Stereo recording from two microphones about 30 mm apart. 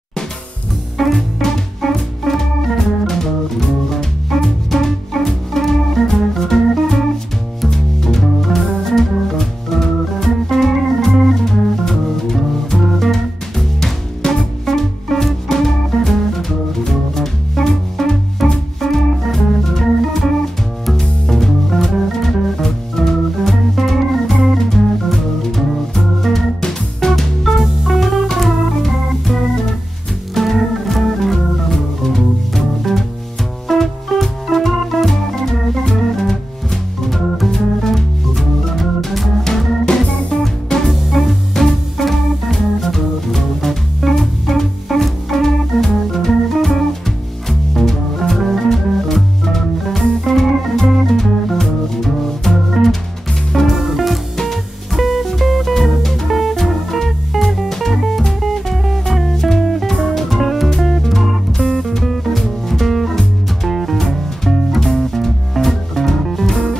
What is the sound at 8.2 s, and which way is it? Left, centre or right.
Organ, centre.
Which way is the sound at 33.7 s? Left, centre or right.
Centre.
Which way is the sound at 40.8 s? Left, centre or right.
Centre.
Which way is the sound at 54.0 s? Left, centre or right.
Centre.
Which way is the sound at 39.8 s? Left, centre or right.
Left.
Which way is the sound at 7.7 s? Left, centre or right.
Centre.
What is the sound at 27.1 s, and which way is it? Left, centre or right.
Music, centre.